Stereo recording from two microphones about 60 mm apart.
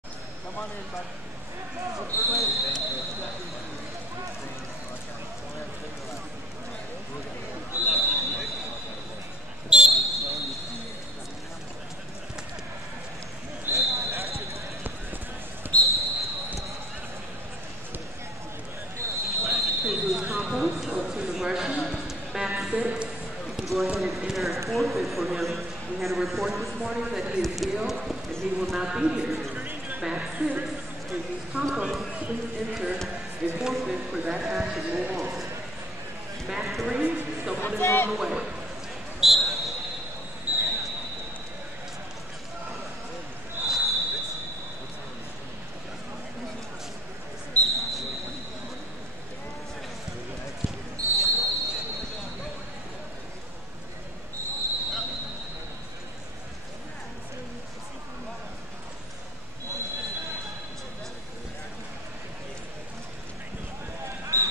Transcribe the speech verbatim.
Come on in, bud. Cleveland Campos, Ultimate Russian, match six. You can go ahead and enter a forfeit for him. We had a report this morning that he is ill and he will not be here. Match six, Jesus Campos, please enter a forfeit for that match and move on. Match three, someone is on the way.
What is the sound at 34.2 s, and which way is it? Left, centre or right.
A man's voice, centre.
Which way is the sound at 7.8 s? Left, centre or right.
Centre.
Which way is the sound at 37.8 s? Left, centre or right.
Left.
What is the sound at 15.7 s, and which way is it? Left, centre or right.
Basketball bounce, centre.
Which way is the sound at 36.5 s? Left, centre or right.
Centre.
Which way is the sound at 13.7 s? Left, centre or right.
Right.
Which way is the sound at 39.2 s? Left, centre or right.
Centre.